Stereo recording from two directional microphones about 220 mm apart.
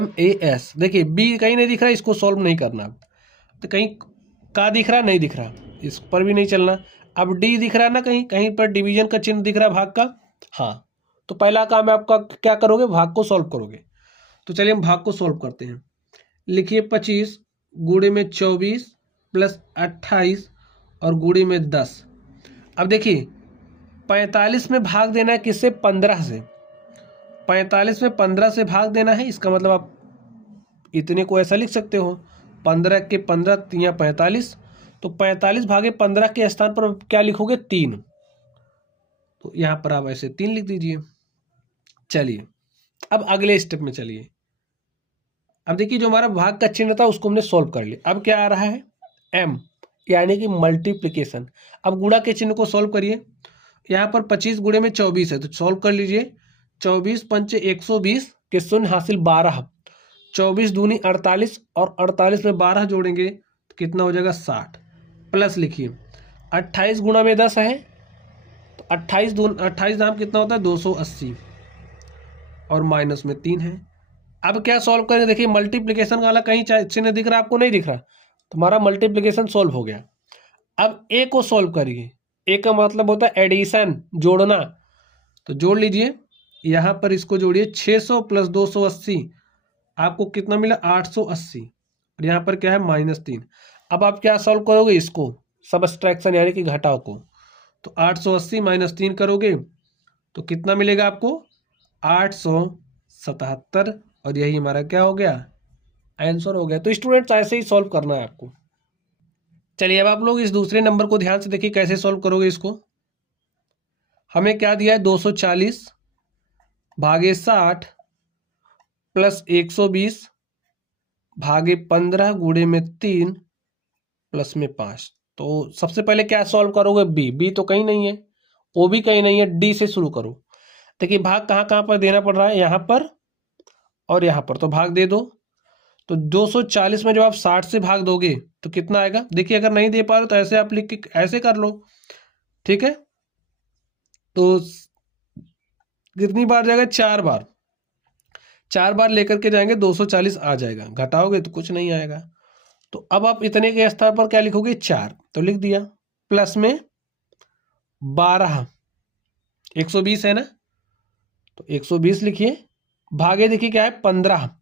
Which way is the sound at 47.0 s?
30° right (ahead or behind).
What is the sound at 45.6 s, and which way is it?
A man's voice, 50° right (ahead or behind).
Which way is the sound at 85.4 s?
50° right (ahead or behind).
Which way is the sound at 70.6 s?
50° right (ahead or behind).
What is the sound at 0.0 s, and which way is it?
A man's voice, 45° right (ahead or behind).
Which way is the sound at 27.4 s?
45° right (ahead or behind).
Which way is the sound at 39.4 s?
50° right (ahead or behind).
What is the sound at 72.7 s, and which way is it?
Speech, 45° right (ahead or behind).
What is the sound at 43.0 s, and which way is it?
Speech, 40° right (ahead or behind).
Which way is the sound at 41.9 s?
45° right (ahead or behind).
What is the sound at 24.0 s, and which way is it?
A man's voice, 45° right (ahead or behind).